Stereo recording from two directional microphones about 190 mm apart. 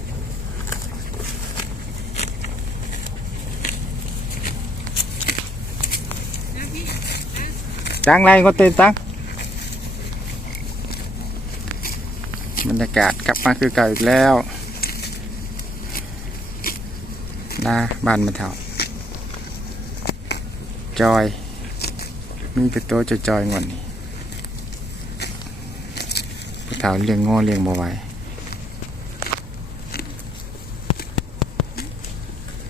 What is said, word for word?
ตั้งไรก็ตื่นตั้งบรรยากาศกลับมาคือเก่าอีกแล้วหน้าบ้านมันเถาจอยมีแต่ตัวจอยๆงอนนี่ผู้เฒ่าเลี้ยงงอเลี้ยงบ่ไหว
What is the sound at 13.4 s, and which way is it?
Speech, centre (ahead or behind).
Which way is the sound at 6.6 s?
55° left (ahead or behind).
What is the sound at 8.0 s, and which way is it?
Speech, 5° left (ahead or behind).